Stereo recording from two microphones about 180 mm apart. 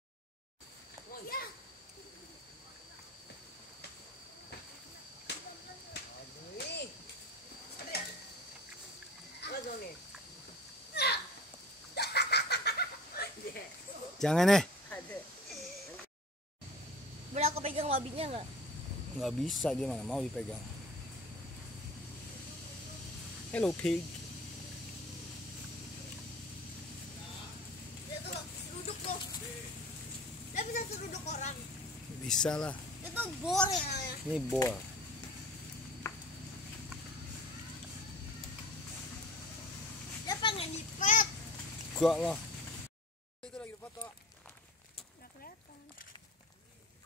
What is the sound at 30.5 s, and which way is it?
Vehicle, 45° left (ahead or behind).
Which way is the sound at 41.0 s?
45° left (ahead or behind).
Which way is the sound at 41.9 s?
Centre (ahead or behind).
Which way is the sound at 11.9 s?
65° left (ahead or behind).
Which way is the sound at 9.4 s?
70° left (ahead or behind).